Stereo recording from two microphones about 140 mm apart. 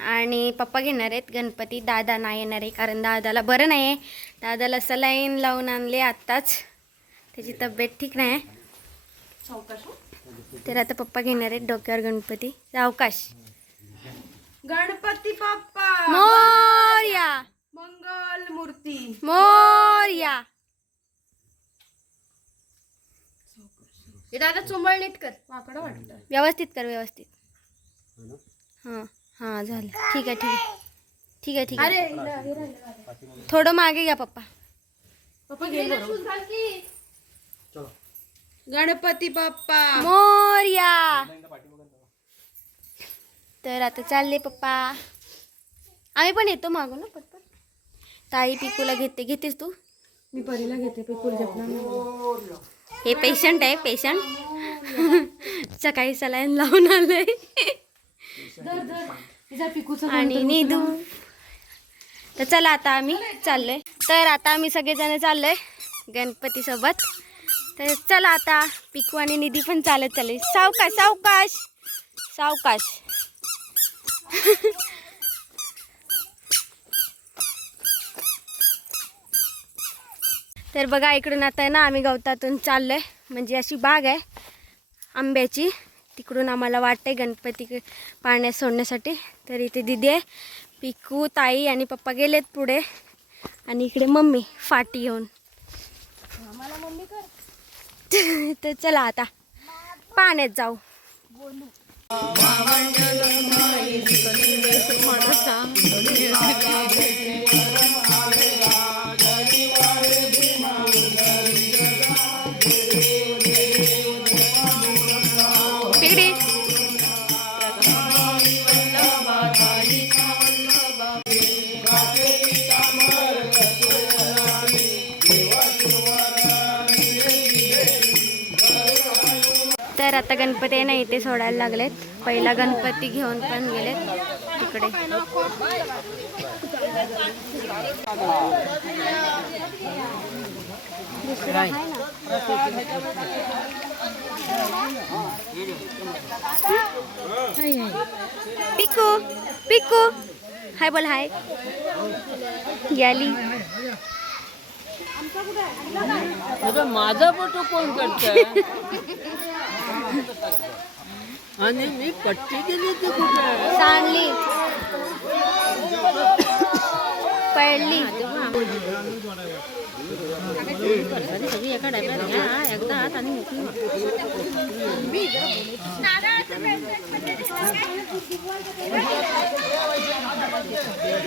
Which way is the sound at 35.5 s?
25° left (ahead or behind).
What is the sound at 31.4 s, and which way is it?
A child's voice, 5° left (ahead or behind).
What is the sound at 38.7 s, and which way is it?
Speech, 90° left.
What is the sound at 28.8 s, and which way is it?
A child's voice, 5° left (ahead or behind).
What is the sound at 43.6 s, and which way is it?
A woman's voice, centre (ahead or behind).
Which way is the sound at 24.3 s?
30° left (ahead or behind).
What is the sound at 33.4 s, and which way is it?
A woman's voice, 5° left (ahead or behind).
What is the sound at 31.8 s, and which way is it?
A child's voice, 20° left (ahead or behind).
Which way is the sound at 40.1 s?
Centre (ahead or behind).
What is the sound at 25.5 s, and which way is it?
A child's voice, 20° left (ahead or behind).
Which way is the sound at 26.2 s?
5° left (ahead or behind).